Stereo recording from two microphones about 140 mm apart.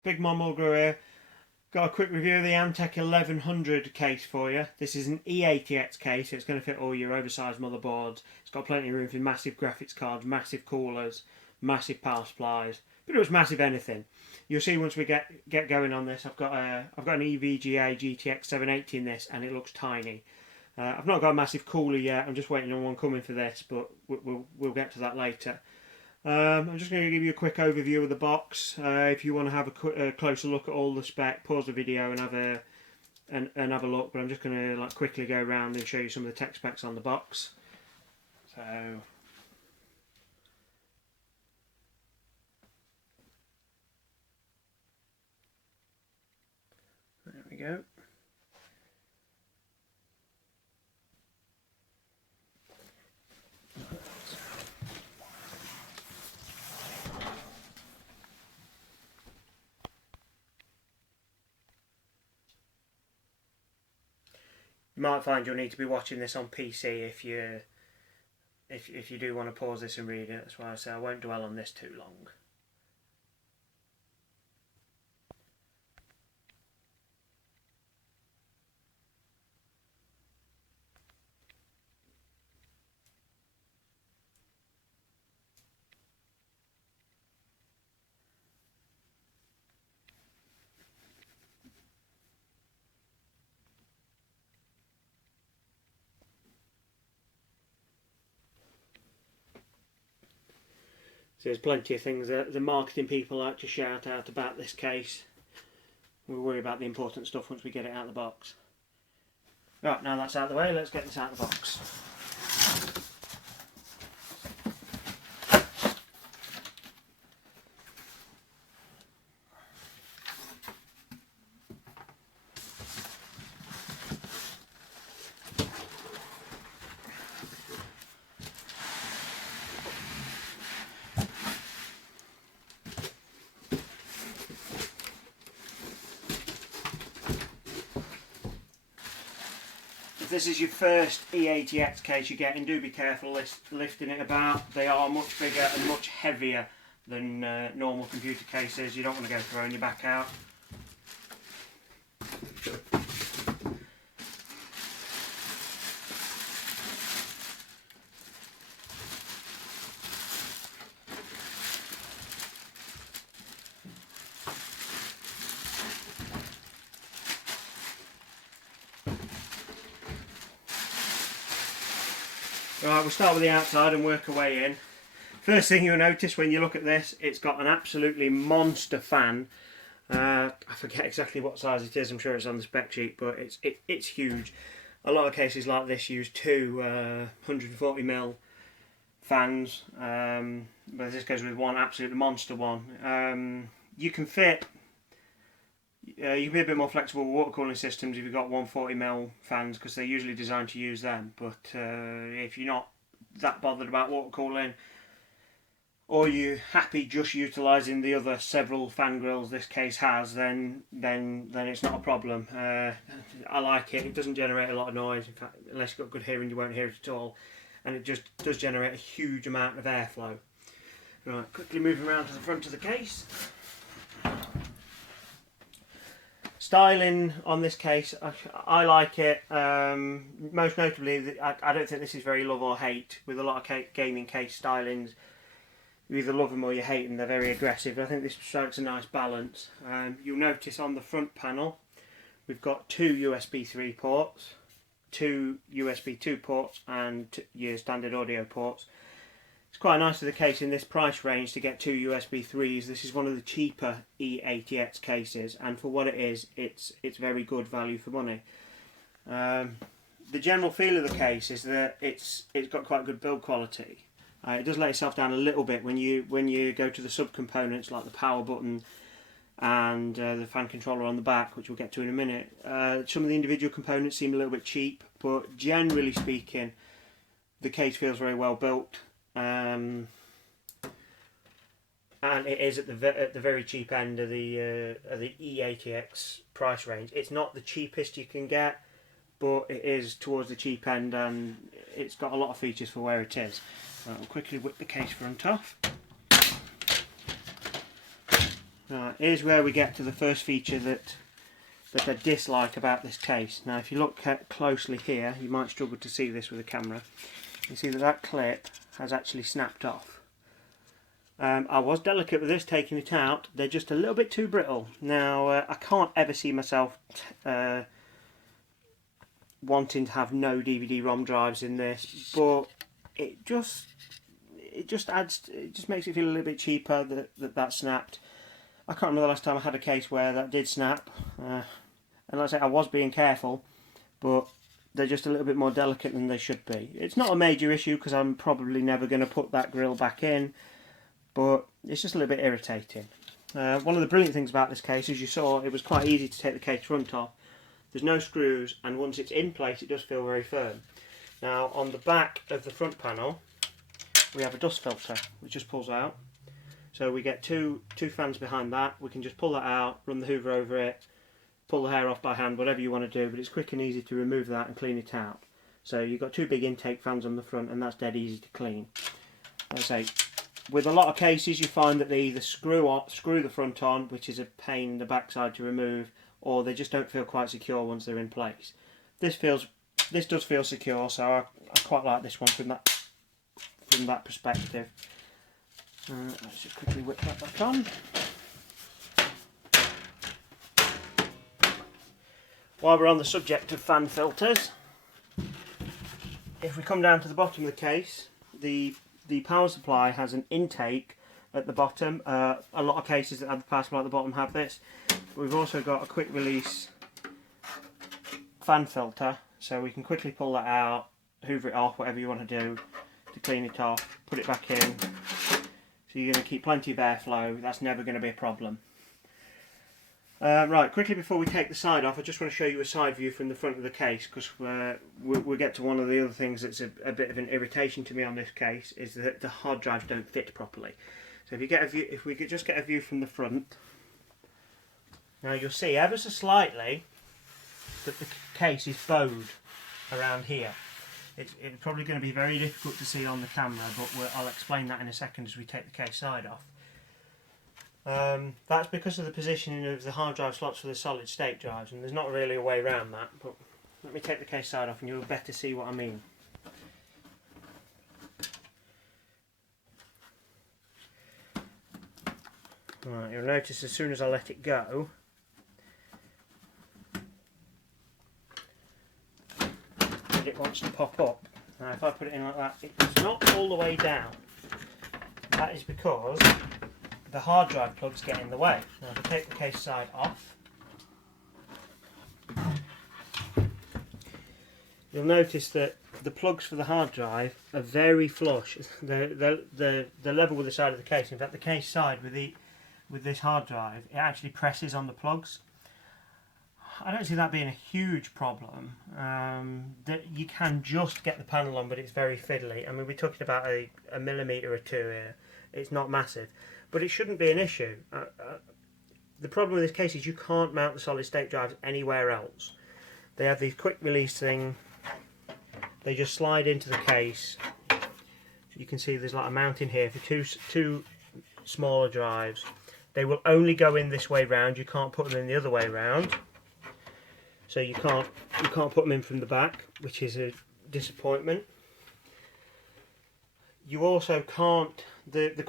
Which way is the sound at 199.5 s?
80° left.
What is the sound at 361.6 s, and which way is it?
Speech, 35° left (ahead or behind).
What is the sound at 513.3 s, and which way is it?
Speech, 25° left (ahead or behind).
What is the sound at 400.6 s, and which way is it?
Speech, 15° left (ahead or behind).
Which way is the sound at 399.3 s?
45° left (ahead or behind).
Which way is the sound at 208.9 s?
75° left (ahead or behind).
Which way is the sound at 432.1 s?
55° left (ahead or behind).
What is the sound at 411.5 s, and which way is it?
Speech, 20° left (ahead or behind).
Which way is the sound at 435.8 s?
10° left (ahead or behind).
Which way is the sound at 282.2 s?
35° left (ahead or behind).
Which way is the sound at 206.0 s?
50° left (ahead or behind).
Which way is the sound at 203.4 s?
65° left (ahead or behind).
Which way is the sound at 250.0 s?
40° left (ahead or behind).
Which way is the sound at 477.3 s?
25° left (ahead or behind).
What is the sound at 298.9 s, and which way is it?
Speech, 35° left (ahead or behind).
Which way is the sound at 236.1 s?
25° left (ahead or behind).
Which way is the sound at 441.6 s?
25° left (ahead or behind).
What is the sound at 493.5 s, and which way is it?
Speech, 30° left (ahead or behind).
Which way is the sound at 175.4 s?
80° left.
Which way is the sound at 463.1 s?
20° left (ahead or behind).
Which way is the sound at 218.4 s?
45° left (ahead or behind).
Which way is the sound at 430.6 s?
35° left (ahead or behind).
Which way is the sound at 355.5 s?
50° left (ahead or behind).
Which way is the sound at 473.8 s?
20° left (ahead or behind).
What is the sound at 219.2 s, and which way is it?
Speech, 60° left (ahead or behind).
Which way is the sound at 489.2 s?
45° left (ahead or behind).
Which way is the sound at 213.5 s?
55° left (ahead or behind).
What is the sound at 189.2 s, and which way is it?
Speech, 70° left (ahead or behind).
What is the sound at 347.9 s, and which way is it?
Speech, 40° left (ahead or behind).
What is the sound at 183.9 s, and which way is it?
Speech, 65° left (ahead or behind).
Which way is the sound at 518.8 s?
30° left (ahead or behind).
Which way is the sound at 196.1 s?
75° left (ahead or behind).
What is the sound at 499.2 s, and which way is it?
Speech, 25° left (ahead or behind).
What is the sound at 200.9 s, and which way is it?
Speech, 60° left (ahead or behind).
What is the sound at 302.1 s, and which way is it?
Speech, 30° left (ahead or behind).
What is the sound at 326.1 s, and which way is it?
Speech, 20° left (ahead or behind).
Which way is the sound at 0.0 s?
55° left (ahead or behind).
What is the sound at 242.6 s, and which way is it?
Speech, 40° left (ahead or behind).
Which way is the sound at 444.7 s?
25° left (ahead or behind).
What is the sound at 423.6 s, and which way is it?
Speech, 50° left (ahead or behind).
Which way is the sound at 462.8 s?
5° left (ahead or behind).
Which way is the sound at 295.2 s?
60° left (ahead or behind).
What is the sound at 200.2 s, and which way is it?
Speech, 55° left (ahead or behind).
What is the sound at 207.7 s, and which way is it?
Speech, 75° left (ahead or behind).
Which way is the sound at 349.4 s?
35° left (ahead or behind).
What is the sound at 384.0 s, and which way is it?
Speech, 35° left (ahead or behind).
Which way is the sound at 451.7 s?
15° left (ahead or behind).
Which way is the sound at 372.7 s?
35° left (ahead or behind).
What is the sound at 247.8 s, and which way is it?
Speech, 20° left (ahead or behind).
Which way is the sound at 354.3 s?
15° left (ahead or behind).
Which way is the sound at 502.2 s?
30° left (ahead or behind).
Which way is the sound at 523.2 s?
10° left (ahead or behind).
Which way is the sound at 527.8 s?
35° left (ahead or behind).